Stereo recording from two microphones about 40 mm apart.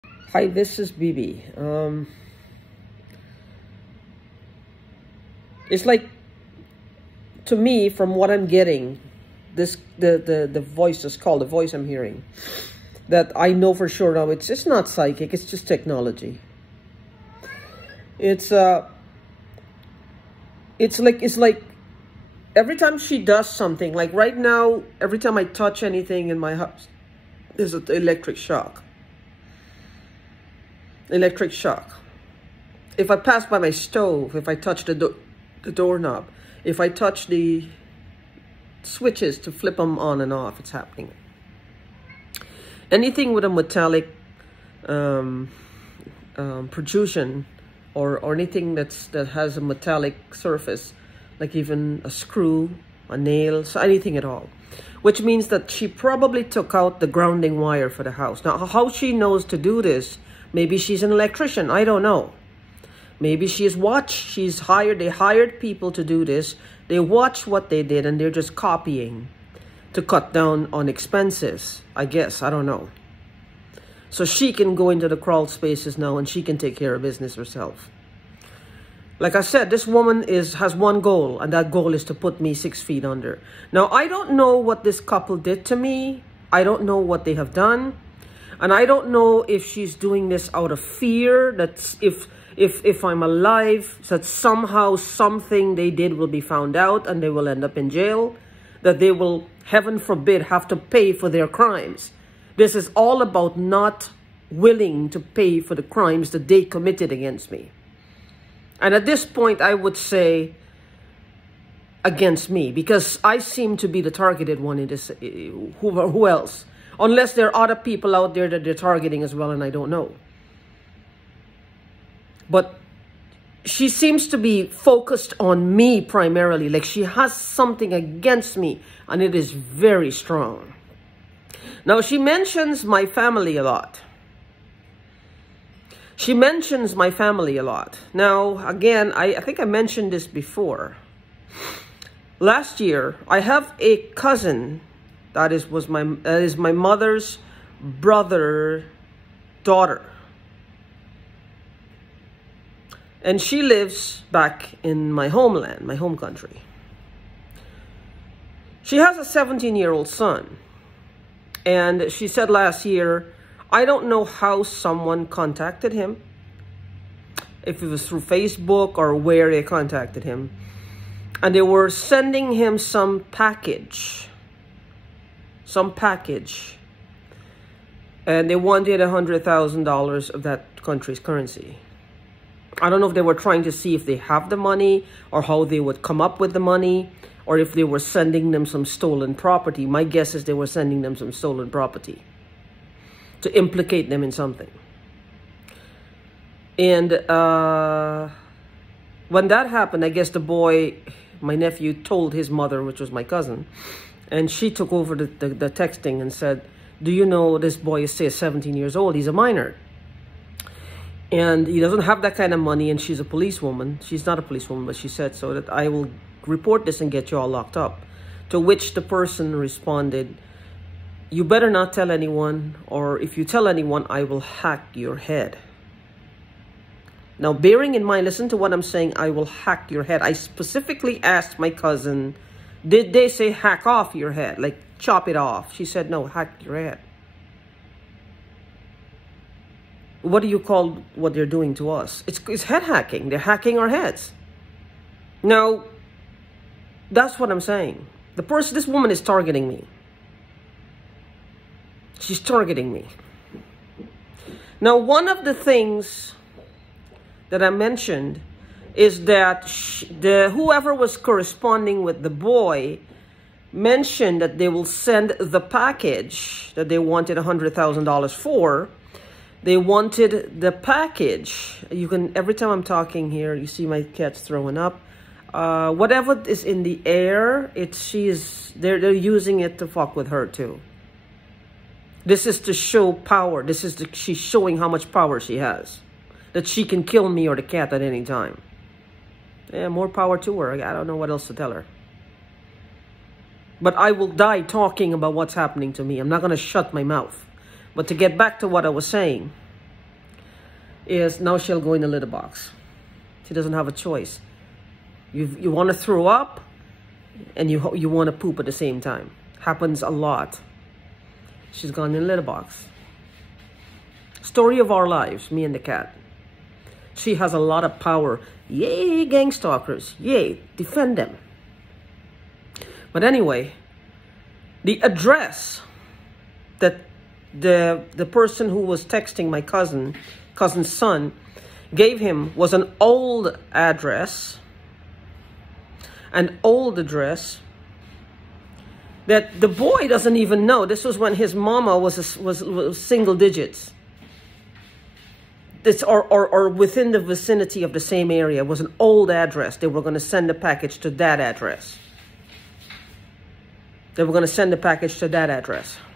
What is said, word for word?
Hi, this is Bibi. Um, it's like, to me, from what I'm getting, this the, the, the voice is called, the voice I'm hearing, that I know for sure now, it's, it's not psychic, it's just technology. It's, uh, it's like, it's like, every time she does something, like right now, every time I touch anything in my house, there's an electric shock. Electric shock. If I pass by my stove, if I touch the, do the doorknob, if I touch the switches to flip them on and off, it's happening. Anything with a metallic um, um, protrusion or, or anything that's, that has a metallic surface, like even a screw, a nail, so anything at all. Which means that she probably took out the grounding wire for the house. Now, how she knows to do this, maybe she's an electrician, I don't know. Maybe she's watched, she's hired, they hired people to do this. They watch what they did and they're just copying to cut down on expenses, I guess, I don't know. So she can go into the crawl spaces now and she can take care of business herself. Like I said, this woman is has one goal, and that goal is to put me six feet under. Now, I don't know what this couple did to me. I don't know what they have done. And I don't know if she's doing this out of fear, that if, if, if I'm alive, that somehow something they did will be found out and they will end up in jail, that they will, heaven forbid, have to pay for their crimes. This is all about not willing to pay for the crimes that they committed against me. And at this point, I would say against me, because I seem to be the targeted one in this. Who, who else? Unless there are other people out there that they're targeting as well, and I don't know. But she seems to be focused on me primarily, like she has something against me, and it is very strong. Now, she mentions my family a lot. She mentions my family a lot. Now, again, I, I think I mentioned this before. Last year, I have a cousin that is was my that is my mother's brother, daughter, and she lives back in my homeland, my home country. She has a seventeen-year-old son, and she said last year, I don't know how someone contacted him, if it was through Facebook or where they contacted him, and they were sending him some package, some package, and they wanted a hundred thousand dollars of that country's currency. I don't know if they were trying to see if they have the money or how they would come up with the money, or if they were sending them some stolen property. My guess is they were sending them some stolen property to implicate them in something. And uh, when that happened, I guess the boy, my nephew, told his mother, which was my cousin, and she took over the, the, the texting and said, do you know this boy is, say, seventeen years old? He's a minor. And he doesn't have that kind of money, and she's a policewoman. She's not a policewoman, but she said so, that I will report this and get you all locked up. To which the person responded, you better not tell anyone, or if you tell anyone, I will hack your head. Now, bearing in mind, listen to what I'm saying, I will hack your head. I specifically asked my cousin, did they say hack off your head, like chop it off? She said, no, hack your head. What do you call what they're doing to us? It's, it's head hacking. They're hacking our heads. Now, that's what I'm saying. The person, this woman is targeting me. She's targeting me. Now, one of the things that I mentioned is that she, the whoever was corresponding with the boy mentioned that they will send the package that they wanted one hundred thousand dollars for. They wanted the package. You can, every time I'm talking here, you see my cat's throwing up. Uh, whatever is in the air, it's she's they're they're using it to fuck with her too. This is to show power. This is the, she's showing how much power she has, that she can kill me or the cat at any time. Yeah, more power to her. I don't know what else to tell her. But I will die talking about what's happening to me. I'm not going to shut my mouth. But to get back to what I was saying, is now she'll go in the litter box. She doesn't have a choice. You you want to throw up, and you you want to poop at the same time. Happens a lot. She's gone in the litter box. Story of our lives, me and the cat. She has a lot of power. Yay, gang stalkers. Yay, defend them. But anyway, the address that the the person who was texting my cousin, cousin's son, gave him was an old address. An old address that the boy doesn't even know. This was when his mama was a, was, was single digits. It's or, or or within the vicinity of the same area. It was an old address. They were going to send the package to that address. They were going to send the package to that address.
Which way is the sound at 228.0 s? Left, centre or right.
Centre.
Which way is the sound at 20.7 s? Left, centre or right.
Left.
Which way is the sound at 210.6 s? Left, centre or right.
Left.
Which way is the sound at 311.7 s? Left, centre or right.
Left.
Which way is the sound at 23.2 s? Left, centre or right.
Left.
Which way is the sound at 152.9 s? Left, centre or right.
Left.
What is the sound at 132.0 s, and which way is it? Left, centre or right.
Speech, left.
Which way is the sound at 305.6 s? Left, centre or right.
Centre.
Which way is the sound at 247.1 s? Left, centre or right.
Left.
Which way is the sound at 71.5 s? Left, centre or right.
Left.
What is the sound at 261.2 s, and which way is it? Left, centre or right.
A woman's voice, left.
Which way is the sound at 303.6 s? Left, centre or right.
Left.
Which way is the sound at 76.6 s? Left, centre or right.
Centre.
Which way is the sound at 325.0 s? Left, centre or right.
Centre.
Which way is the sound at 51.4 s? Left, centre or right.
Left.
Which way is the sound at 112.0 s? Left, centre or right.
Centre.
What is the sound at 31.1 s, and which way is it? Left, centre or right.
A woman's voice, centre.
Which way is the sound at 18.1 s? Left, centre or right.
Left.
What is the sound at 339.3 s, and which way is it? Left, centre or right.
Speech, left.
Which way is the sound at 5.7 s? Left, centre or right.
Left.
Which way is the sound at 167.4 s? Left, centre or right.
Left.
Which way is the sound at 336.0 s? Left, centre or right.
Centre.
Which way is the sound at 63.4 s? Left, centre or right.
Left.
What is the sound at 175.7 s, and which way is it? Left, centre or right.
Speech, centre.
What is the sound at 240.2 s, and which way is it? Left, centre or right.
Speech, centre.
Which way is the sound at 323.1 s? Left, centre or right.
Centre.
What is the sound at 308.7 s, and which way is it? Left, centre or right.
Speech, left.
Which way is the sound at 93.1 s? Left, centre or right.
Centre.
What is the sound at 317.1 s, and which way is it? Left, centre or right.
Speech, left.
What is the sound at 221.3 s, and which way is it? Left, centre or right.
Speech, left.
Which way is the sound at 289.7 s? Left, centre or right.
Centre.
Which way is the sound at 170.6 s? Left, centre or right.
Left.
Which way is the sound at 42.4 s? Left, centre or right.
Left.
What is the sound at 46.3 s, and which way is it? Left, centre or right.
A woman's voice, centre.